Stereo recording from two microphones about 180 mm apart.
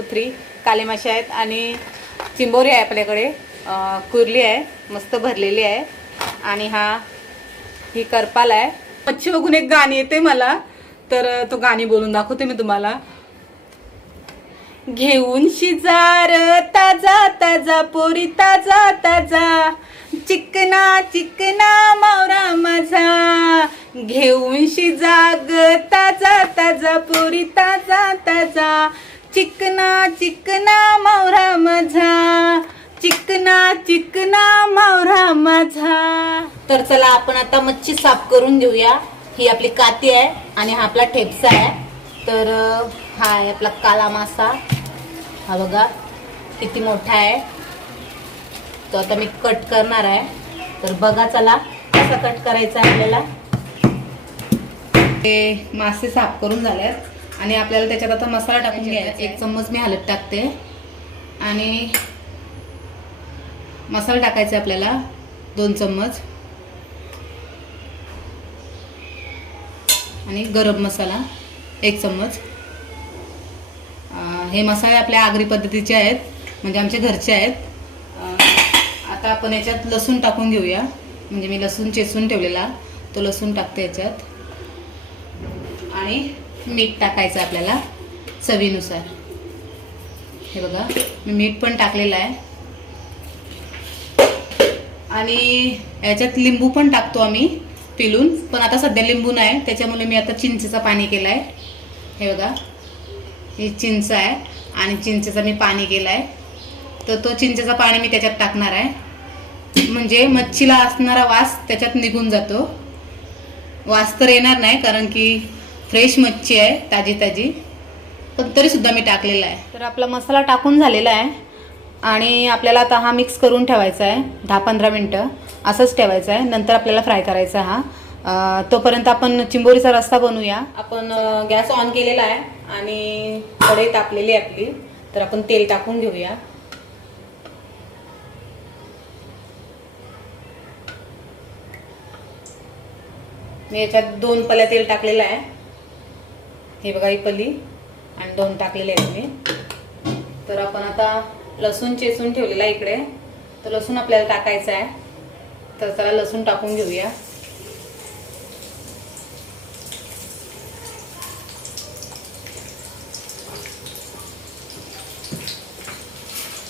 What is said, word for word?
Three काले मासे आहेत आणि चिंबोरी आहे आपल्याकडे, कुर्ली आहे मस्त भरलेली आहे आणि हा ही करपाल आहे। मच्छी बघून एक गाणी येते मला, तर तो गाणी बोलून दाखवते मी तुम्हाला। घेऊन शिजार ताजा ताजा पोरी ताजा ताजा, चिकना चिकना मावरा माझा, घेऊन शिजाग ताजा ताजा पोरी ताजा ताजा, चिकना चिकना मावरा माझा, चिकना चिकना मावरा माझा। तर चला आपण आता मच्छी साफ करून घेऊया। ही आपली काती आहे आणि हा आपला ठेपसा आहे। तर हा आहे आपला काला मासा, हा बघा किती मोठा आहे। तो आता मी कट करणार आहे, तर बघा चला कसा कट करायचा आहे आपल्याला। हे मासे साफ करून झालेत आणि आपल्याला त्याच्यात आता मसाला टाकून घ्यायचा। एक चम्मच मी हळद टाकते आणि मसाला टाकायचा आपल्याला दोन चम्मच आणि गरम मसाला एक चम्मच। हे मसाले आपल्या आगरी पद्धतीचे आहेत, म्हणजे आमचे घरचे आहेत। आता आपण याच्यात लसूण टाकून घेऊया, म्हणजे मी लसूण चेचून ठेवलेला तो लसूण टाकते याच्यात आणि मीठ टाकायचं आपल्याला चवीनुसार। हे बघा मी मीठ पण टाकलेलं आहे आणि याच्यात लिंबू पण टाकतो आम्ही पिळून, पण आता सध्या लिंबू नाही त्याच्यामुळे मी आता चिंचेचं पाणी केलं आहे। हे बघा ही चिंच आहे आणि चिंचेचं मी पाणी केलं आहे, तर तो चिंचेचं पाणी मी त्याच्यात टाकणार आहे, म्हणजे मच्छीला असणारा वास त्याच्यात निघून जातो। वास तर येणार नाही कारण की फ्रेश मच्छी आहे ताजी ताजी, पण तरीसुद्धा मी टाकलेला आहे। तर आपला मसाला टाकून झालेला आहे आणि आपल्याला आता हा मिक्स करून ठेवायचा आहे दहा पंधरा मिनटं असंच ठेवायचं आहे, नंतर आपल्याला फ्राय करायचा आहे हा। तोपर्यंत आपण चिंबोरीचा रस्सा बनवूया। आपण गॅस ऑन केलेला आहे आणि कढई तापलेली आहे आपली, तर आपण तेल टाकून घेऊया। मी याच्यात दोन पल्या तेल टाकलेलं आहे, हे बघा ही पली आणि दोन टाकलेले आहेत मी। तर आपण आता लसूण चेचून ठेवलेला इकडे, तर लसूण आपल्याला टाकायचा आहे, तर चला लसूण टाकून घेऊया।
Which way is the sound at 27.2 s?
10° left (ahead or behind).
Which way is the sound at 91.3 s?
50° left (ahead or behind).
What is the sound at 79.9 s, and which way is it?
A woman's voice, 50° left (ahead or behind).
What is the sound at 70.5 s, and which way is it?
A woman's voice, 55° left (ahead or behind).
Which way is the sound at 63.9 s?
60° left (ahead or behind).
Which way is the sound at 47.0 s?
25° left (ahead or behind).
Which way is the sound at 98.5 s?
55° left (ahead or behind).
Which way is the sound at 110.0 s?
50° left (ahead or behind).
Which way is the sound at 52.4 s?
25° left (ahead or behind).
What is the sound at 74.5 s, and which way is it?
A woman's voice, 55° left (ahead or behind).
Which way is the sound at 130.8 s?
35° left (ahead or behind).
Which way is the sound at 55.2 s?
50° left (ahead or behind).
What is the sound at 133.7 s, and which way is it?
A woman's voice, 35° left (ahead or behind).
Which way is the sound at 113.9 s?
55° left (ahead or behind).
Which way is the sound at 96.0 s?
55° left (ahead or behind).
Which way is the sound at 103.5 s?
55° left (ahead or behind).